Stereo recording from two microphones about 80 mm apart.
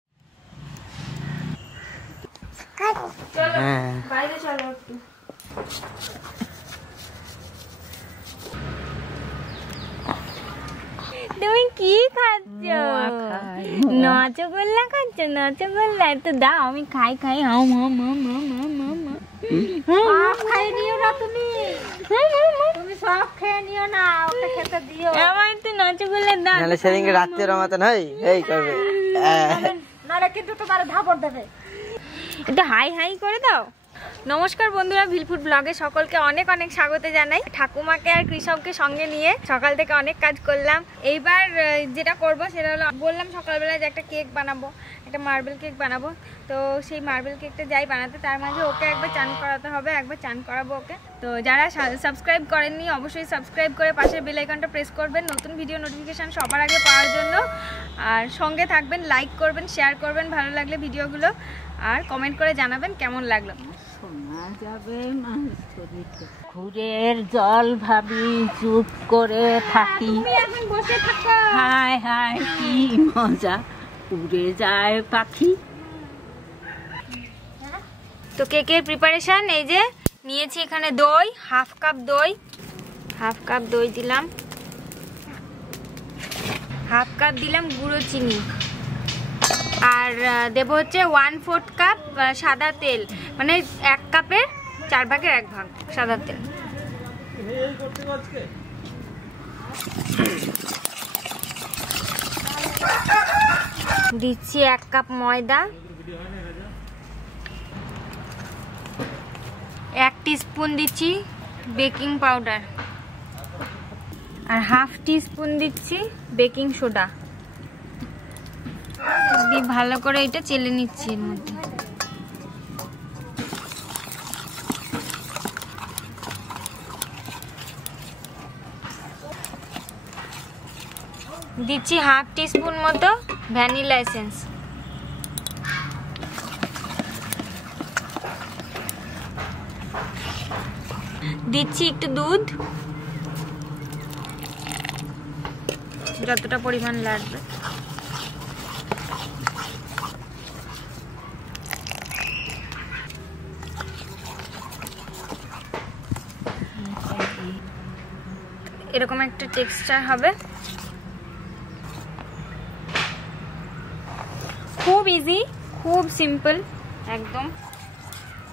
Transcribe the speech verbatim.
বাইরে চলো একটু। তুমি কি খাচ্ছ? রসগোল্লা খাচ্ছ? রসগোল্লা তো দাও আমি খাই খাই। হাও মা মা মা মা মা মা সব খাই নিও না তুমি, তুমি সব খেয়ে নিও না, ওকে খেতে দিও। আমার তো রসগোল্লা দাও, নালে সেদিনকে রাতে রমাতে নাই এই করবে, নালে কিন্তু তোমার ধাপড় দেবে। একটু হাই হাই করে দাও। নমস্কার বন্ধুরা, ভিলফুড ব্লগে সকলকে অনেক অনেক স্বাগত জানাই। ঠাকুমাকে আর কৃষককে সঙ্গে নিয়ে সকাল থেকে অনেক কাজ করলাম। এইবার যেটা করব সেটা হলো, বললাম সকালবেলা যে একটা কেক বানাবো, একটা মার্বেল কেক বানাবো। তো সেই মার্বেল কেকটা যাই বানাতে, তার মাঝে ওকে একবার চান করাতে হবে, একবার চান করাবো ওকে। তো যারা সাবস্ক্রাইব করেননি অবশ্যই সাবস্ক্রাইব করে পাশের বেল আইকনটা প্রেস করবেন নতুন ভিডিও নোটিফিকেশান সবার আগে পাওয়ার জন্য। আর সঙ্গে থাকবেন, লাইক করবেন, শেয়ার করবেন ভালো লাগলে ভিডিওগুলো, আর কমেন্ট করে জানাবেন কেমন লাগলো। শোনা যাবে ঘুরের জল ভাবি চুপ করে থাকি, হায় হায় কি মজা উড়ে যায় পাখি। তো কেকের প্রিপারেশন এই যে নিয়েছি, এখানে দই হাফ কাপ, দই হাফ কাপ দই দিলাম, হাফ কাপ দিলাম গুঁড়ো চিনি, আর দেব হচ্ছে ওয়ান ফোর্থ কাপ সাদা তেল, মানে এক কাপের চার ভাগের এক ভাগ সাদা তেল। দিচ্ছি এক কাপ ময়দা, এক টিস্পুন দিচ্ছি বেকিং পাউডার, আর হাফ টিস্পুন দিচ্ছি বেকিং সোডা। দিয়ে ভালো করে এটা চেলে নিচ্ছি এর মধ্যে। দিচ্ছি হাফ টিস্পুন মতো ভ্যানিলা এসেন্স, দিচ্ছি একটু দুধ যতটা পরিমাণ লাগবে, এরকম একটা টেক্সচার হবে। খুব ইজি, খুব সিম্পল একদম।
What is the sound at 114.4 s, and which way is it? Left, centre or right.
Speech, right.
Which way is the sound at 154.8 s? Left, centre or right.
Centre.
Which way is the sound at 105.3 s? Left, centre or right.
Right.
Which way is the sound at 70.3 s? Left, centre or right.
Right.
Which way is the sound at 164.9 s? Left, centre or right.
Left.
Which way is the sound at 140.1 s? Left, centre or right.
Centre.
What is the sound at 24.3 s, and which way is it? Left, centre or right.
Speech, centre.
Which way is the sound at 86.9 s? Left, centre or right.
Right.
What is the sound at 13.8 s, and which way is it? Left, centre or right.
Speech, right.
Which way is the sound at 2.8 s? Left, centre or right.
Centre.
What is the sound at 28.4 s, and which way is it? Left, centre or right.
Speech, centre.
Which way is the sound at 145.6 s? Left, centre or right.
Right.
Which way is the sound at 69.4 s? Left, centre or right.
Centre.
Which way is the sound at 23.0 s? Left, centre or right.
Right.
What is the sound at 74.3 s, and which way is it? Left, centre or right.
Speech, centre.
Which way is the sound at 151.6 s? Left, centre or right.
Centre.